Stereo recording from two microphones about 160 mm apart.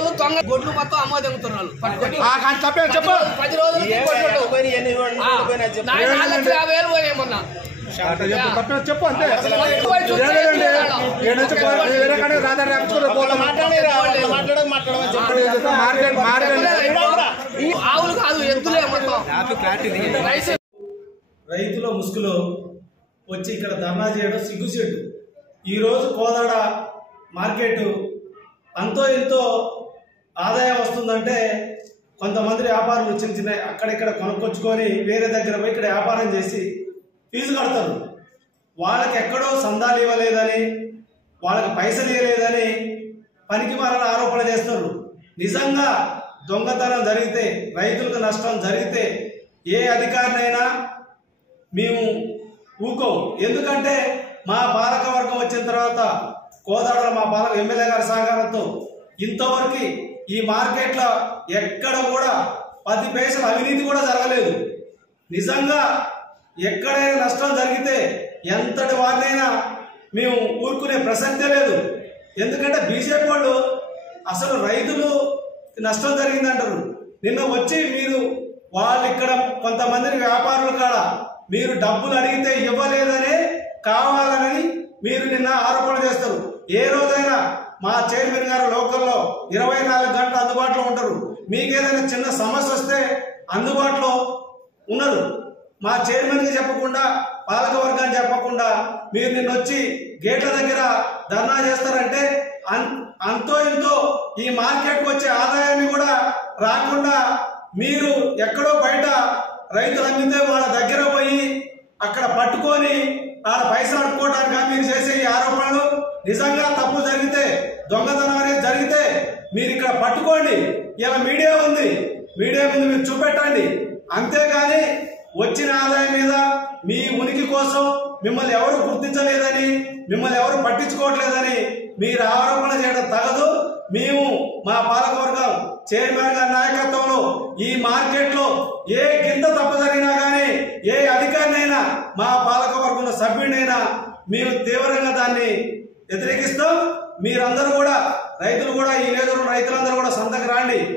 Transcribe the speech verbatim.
గొడ్లు మొత్తం అమ్మ తెగుతున్నారు పది రోజులు నాలుగు లక్షల యాభై వేలు పోయాయి మొన్న చెప్పు అంతే ఆవులు కాదు ఎద్దులే మొత్తం. రైతుల ముసుగులో వచ్చి ఇక్కడ ధర్నా చేయడం సిగ్గుసేటు. ఈరోజు కోదాడ మార్కెట్ అంతో ఎంతో ఆదాయం వస్తుందంటే కొంతమంది వ్యాపారులు చిన్న చిన్న అక్కడిక్కడ కొనుక్కొచ్చుకొని వేరే దగ్గర పోయి ఇక్కడ వ్యాపారం చేసి ఫీజు కడతారు. వాళ్ళకి ఎక్కడో సందాలు ఇవ్వలేదని వాళ్ళకి పైసలు ఇవ్వలేదని పనికి మాలిన ఆరోపణ చేస్తారు. నిజంగా దొంగతనం జరిగితే రైతులకు నష్టం జరిగితే ఏ అధికారినైనా మేము ఊకోం. ఎందుకంటే మా పాలక వర్గం వచ్చిన తర్వాత కోదాడలో మా పాలక ఎమ్మెల్యే గారి సహకారంతో ఇంతవరకు ఈ మార్కెట్లో ఎక్కడ కూడా పది పైసలు అవినీతి కూడా జరగలేదు. నిజంగా ఎక్కడైనా నష్టం జరిగితే ఎంతటి వారినైనా మేము ఊరుకునే ప్రసక్తే లేదు. ఎందుకంటే బీజేపీ వాళ్ళు అసలు రైతులు నష్టం జరిగిందంటారు. నిన్న వచ్చి మీరు వాళ్ళు ఇక్కడ కొంతమందిని వ్యాపారులు కాడ మీరు డబ్బులు అడిగితే ఇవ్వలేదనే కావాలని మీరు నిన్న ఆరోపణ చేస్తారు. ఏ రోజైనా మా చైర్మన్ గారు లోకల్లో ఇరవై నాలుగు గంటలు అందుబాటులో ఉంటారు. మీకేదైనా చిన్న సమస్య వస్తే అందుబాటులో ఉన్నారు. మా చైర్మన్కి చెప్పకుండా పాలక వర్గాన్ని చెప్పకుండా మీరు నిన్న వచ్చి గేట్ల దగ్గర ధర్నా చేస్తారంటే అంతో ఇంతో ఈ మార్కెట్కి వచ్చే ఆదాయాన్ని కూడా రాకుండా మీరు ఎక్కడో బయట రైతులు అమ్మితే వాళ్ళ దగ్గర పోయి అక్కడ పట్టుకొని ఆడ పైసలు అడుక్కోవడానికి మీరు చేసే ఈ ఆరోపణలు నిజంగా తప్పు జరిగితే దొంగతనం అనేది జరిగితే మీరు ఇక్కడ పట్టుకోండి. ఇలా మీడియా ఉంది, మీడియా ముందు మీరు చూపెట్టండి. అంతేగాని వచ్చిన ఆదాయం మీద మీ ఉనికి కోసం మిమ్మల్ని ఎవరు గుర్తించలేదని మిమ్మల్ని ఎవరు పట్టించుకోవట్లేదని మీరు ఆరోపణ చేయడం తగదు. మేము మా పాలకవర్గం చైర్మన్ గారి నాయకత్వంలో ఈ మార్కెట్ లో ఏ గింత తప్పు జరిగినా గానీ ఏ అధికారినైనా మా పాలకవర్గంలో సభ్యుడినైనా మేము తీవ్రంగా దాన్ని వ్యతిరేకిస్తాం. మీరందరూ కూడా రైతులు కూడా ఈ నియోజకవర్గం రైతులందరూ కూడా సంతకు రాండి.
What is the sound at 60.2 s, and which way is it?
A man's voice, 20° left (ahead or behind).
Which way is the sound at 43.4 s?
20° left (ahead or behind).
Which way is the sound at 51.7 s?
20° left (ahead or behind).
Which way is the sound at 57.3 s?
20° left (ahead or behind).